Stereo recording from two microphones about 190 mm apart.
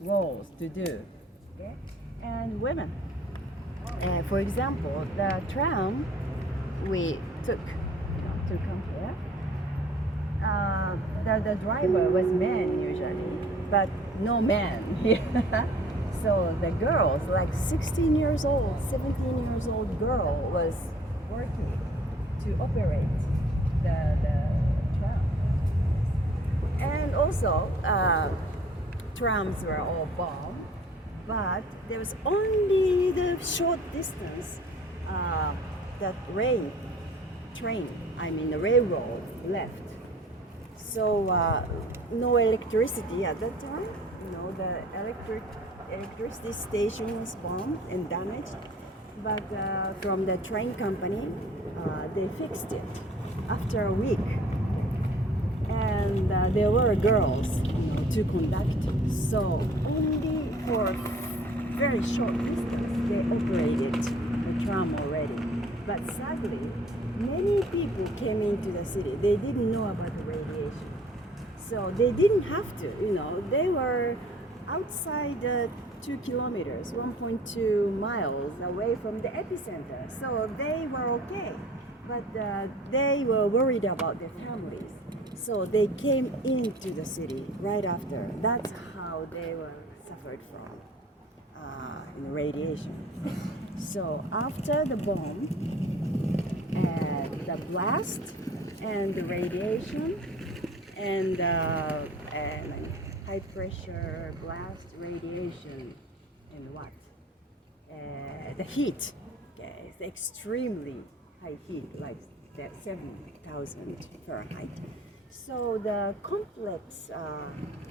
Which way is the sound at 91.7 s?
80° left.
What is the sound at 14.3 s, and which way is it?
A woman's voice, 85° left.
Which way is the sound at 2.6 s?
90° left.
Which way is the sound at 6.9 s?
90° left.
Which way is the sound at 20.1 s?
85° left.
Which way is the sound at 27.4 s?
85° left.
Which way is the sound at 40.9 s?
85° left.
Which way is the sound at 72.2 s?
90° left.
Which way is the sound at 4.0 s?
90° left.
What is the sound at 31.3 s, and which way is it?
Speech, 90° left.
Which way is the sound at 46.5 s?
90° left.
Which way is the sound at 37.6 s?
80° left.